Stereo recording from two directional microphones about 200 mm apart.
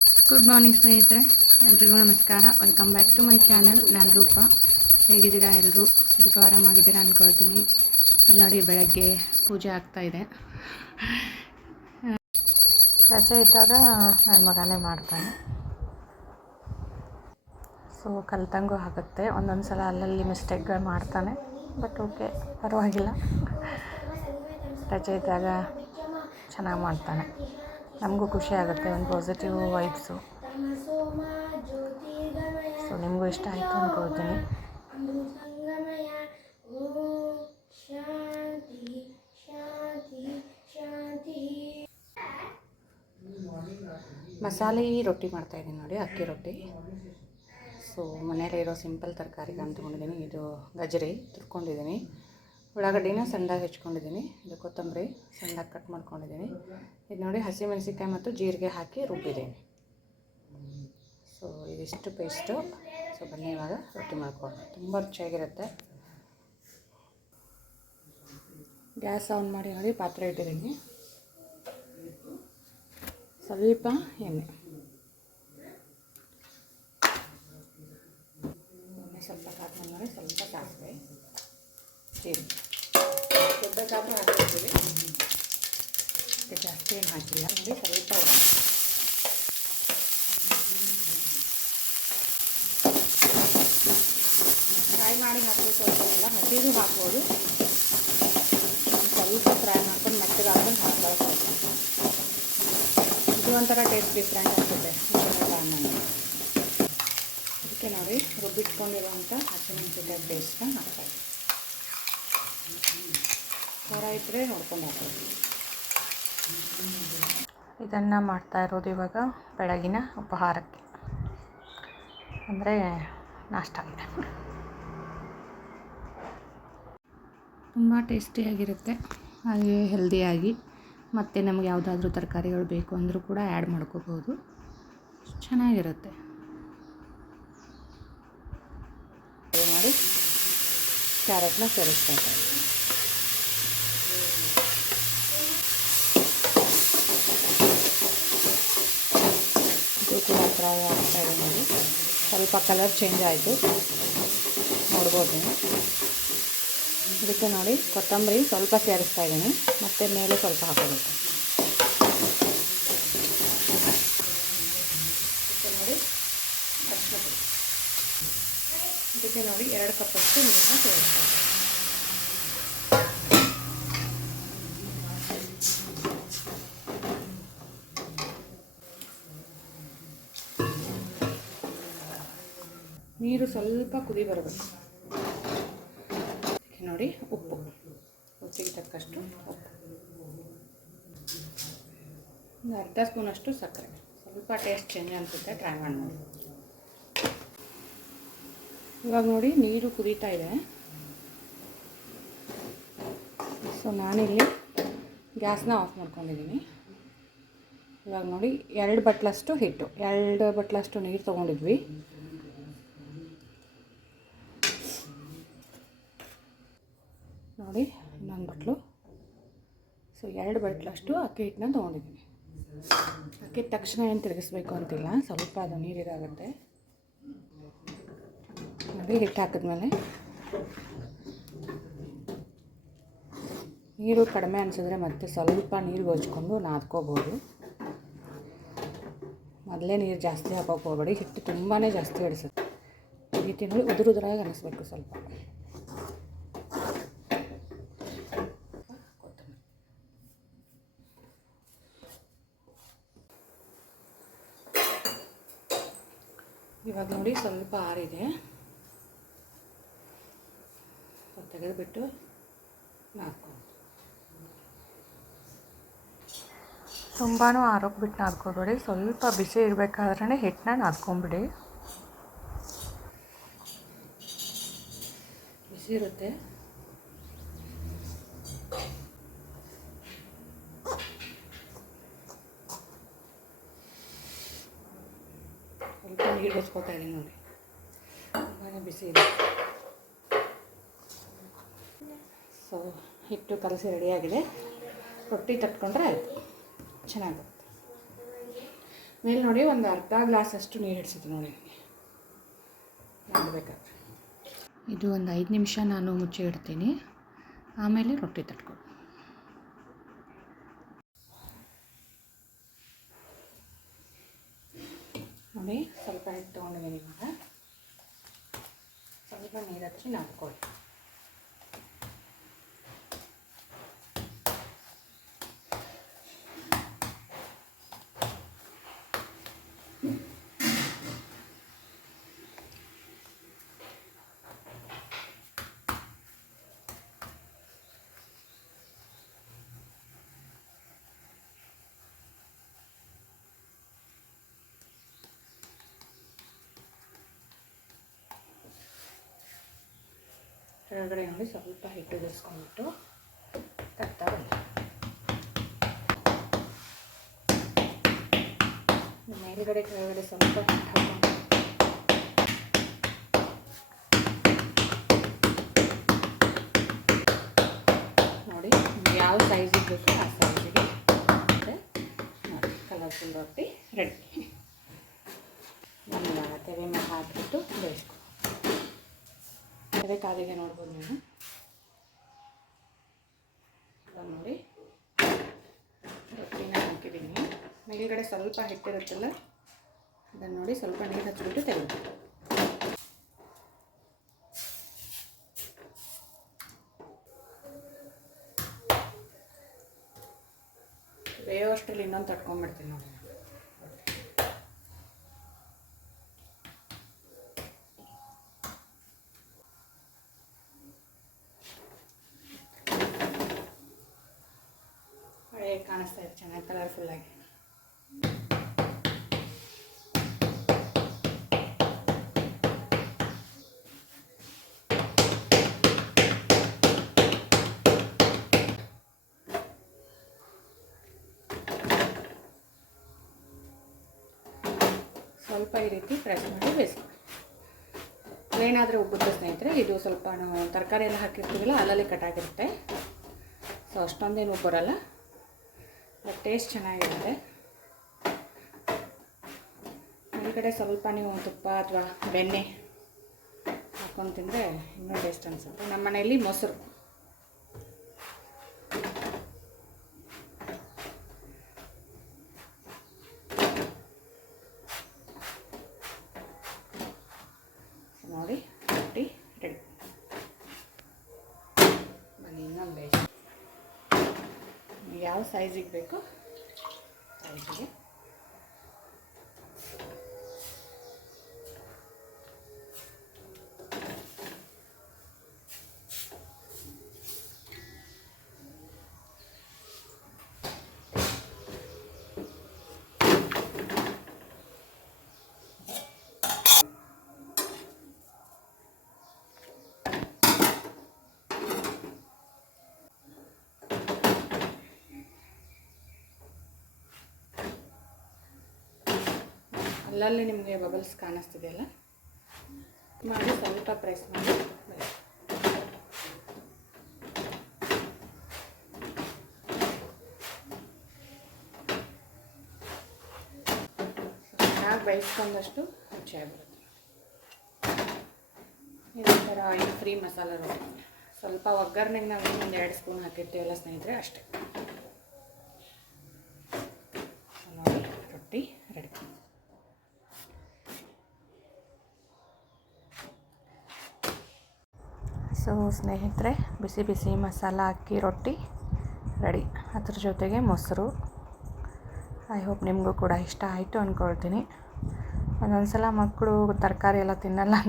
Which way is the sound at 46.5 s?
Centre (ahead or behind).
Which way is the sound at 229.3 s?
20° right (ahead or behind).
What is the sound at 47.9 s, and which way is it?
A woman's voice, centre (ahead or behind).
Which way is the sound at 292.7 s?
35° right (ahead or behind).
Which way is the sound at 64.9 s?
Centre (ahead or behind).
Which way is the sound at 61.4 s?
Centre (ahead or behind).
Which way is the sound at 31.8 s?
Centre (ahead or behind).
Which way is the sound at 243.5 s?
20° right (ahead or behind).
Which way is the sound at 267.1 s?
Centre (ahead or behind).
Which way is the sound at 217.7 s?
10° right (ahead or behind).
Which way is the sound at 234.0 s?
20° right (ahead or behind).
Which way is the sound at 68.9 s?
20° right (ahead or behind).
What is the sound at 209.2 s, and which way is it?
A woman's voice, 15° right (ahead or behind).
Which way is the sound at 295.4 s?
35° right (ahead or behind).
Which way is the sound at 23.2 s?
Centre (ahead or behind).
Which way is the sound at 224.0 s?
10° right (ahead or behind).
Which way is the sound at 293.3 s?
30° right (ahead or behind).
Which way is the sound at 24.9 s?
Centre (ahead or behind).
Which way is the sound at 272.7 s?
Centre (ahead or behind).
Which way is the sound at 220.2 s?
15° right (ahead or behind).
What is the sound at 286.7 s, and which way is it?
Speech, 30° right (ahead or behind).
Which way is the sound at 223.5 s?
30° right (ahead or behind).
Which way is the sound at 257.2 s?
40° right (ahead or behind).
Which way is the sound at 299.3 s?
40° right (ahead or behind).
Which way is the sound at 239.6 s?
20° right (ahead or behind).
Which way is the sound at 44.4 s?
Centre (ahead or behind).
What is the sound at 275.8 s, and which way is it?
Speech, 50° right (ahead or behind).